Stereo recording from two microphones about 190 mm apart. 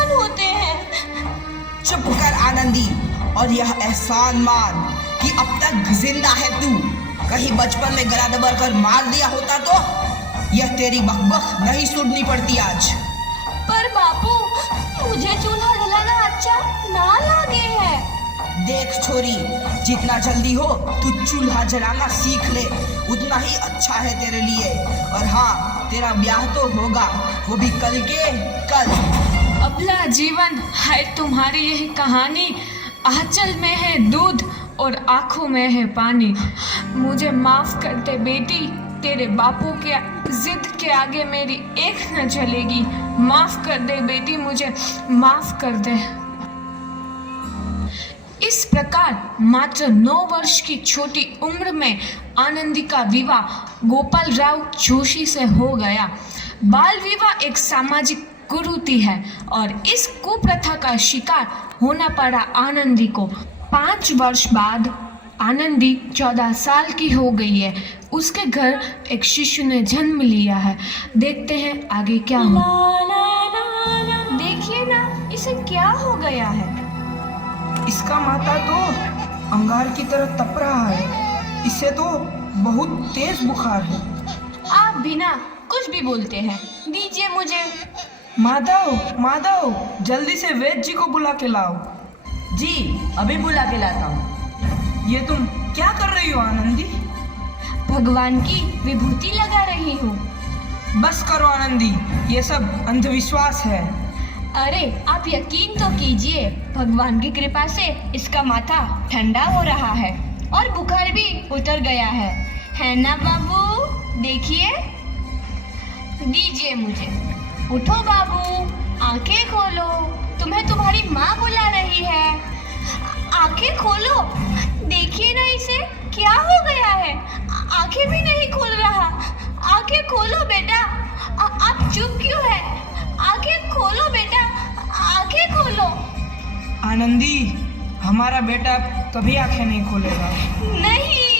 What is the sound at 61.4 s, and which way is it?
A man's voice, 25° left (ahead or behind).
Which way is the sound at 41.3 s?
60° left (ahead or behind).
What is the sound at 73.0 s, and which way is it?
Music, 25° left (ahead or behind).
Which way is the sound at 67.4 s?
60° left (ahead or behind).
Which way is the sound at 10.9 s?
30° left (ahead or behind).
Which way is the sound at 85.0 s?
25° left (ahead or behind).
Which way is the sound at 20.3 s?
65° left (ahead or behind).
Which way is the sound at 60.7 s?
60° left (ahead or behind).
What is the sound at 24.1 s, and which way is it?
Speech, 65° left (ahead or behind).